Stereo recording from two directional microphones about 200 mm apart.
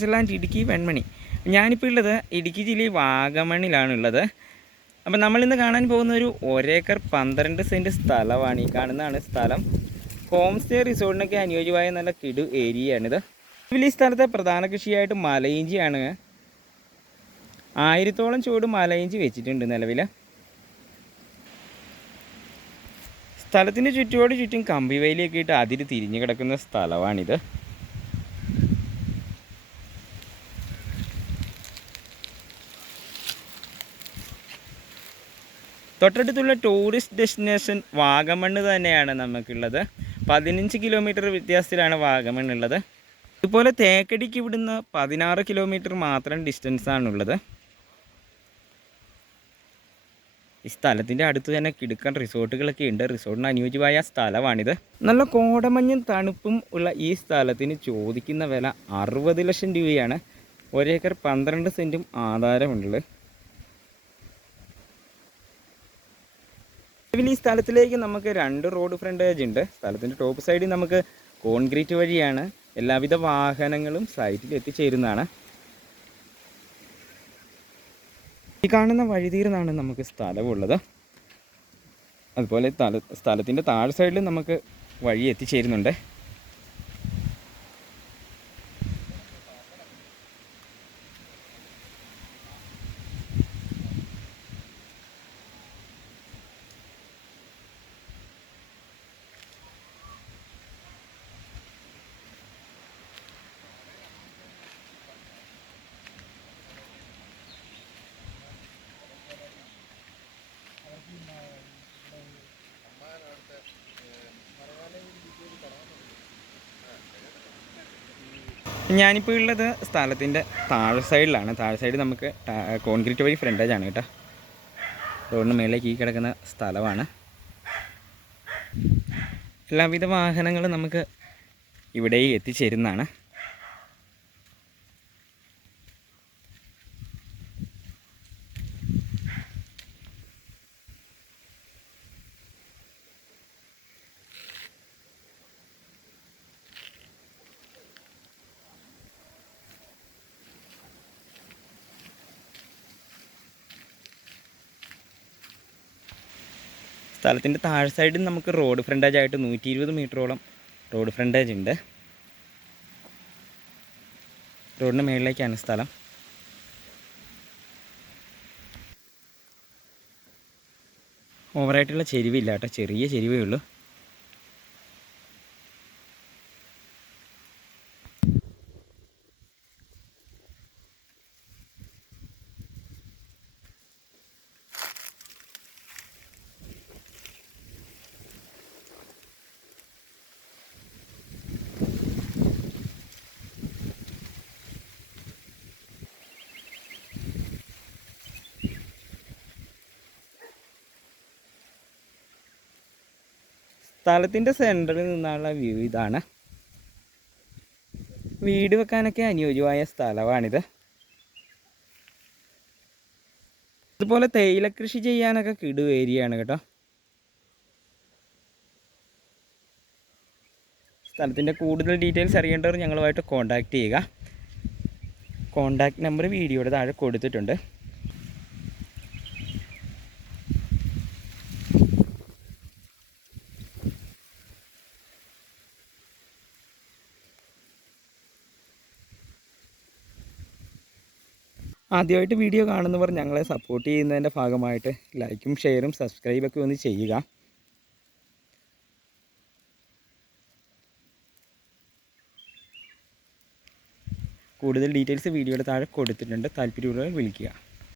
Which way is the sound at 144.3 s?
10° right (ahead or behind).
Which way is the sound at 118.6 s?
25° left (ahead or behind).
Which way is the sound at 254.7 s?
Centre (ahead or behind).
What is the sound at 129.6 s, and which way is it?
Speech, 5° left (ahead or behind).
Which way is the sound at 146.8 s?
Centre (ahead or behind).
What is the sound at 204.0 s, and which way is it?
Speech, centre (ahead or behind).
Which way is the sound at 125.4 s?
Centre (ahead or behind).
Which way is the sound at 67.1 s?
Centre (ahead or behind).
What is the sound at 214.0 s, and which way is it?
Speech, centre (ahead or behind).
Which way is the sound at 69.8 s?
15° right (ahead or behind).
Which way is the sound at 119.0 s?
5° left (ahead or behind).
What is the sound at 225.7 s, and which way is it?
Speech, centre (ahead or behind).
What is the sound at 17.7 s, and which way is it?
Speech, 5° right (ahead or behind).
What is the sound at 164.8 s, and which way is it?
Speech, 5° right (ahead or behind).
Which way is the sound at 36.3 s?
Centre (ahead or behind).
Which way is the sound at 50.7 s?
Centre (ahead or behind).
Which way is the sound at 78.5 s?
5° left (ahead or behind).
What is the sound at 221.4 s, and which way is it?
Speech, centre (ahead or behind).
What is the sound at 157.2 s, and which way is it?
Speech, centre (ahead or behind).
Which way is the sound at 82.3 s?
5° left (ahead or behind).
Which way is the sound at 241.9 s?
Centre (ahead or behind).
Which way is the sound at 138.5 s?
5° right (ahead or behind).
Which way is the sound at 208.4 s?
Centre (ahead or behind).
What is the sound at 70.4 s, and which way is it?
Speech, centre (ahead or behind).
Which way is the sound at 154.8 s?
5° right (ahead or behind).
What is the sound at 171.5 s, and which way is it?
Speech, centre (ahead or behind).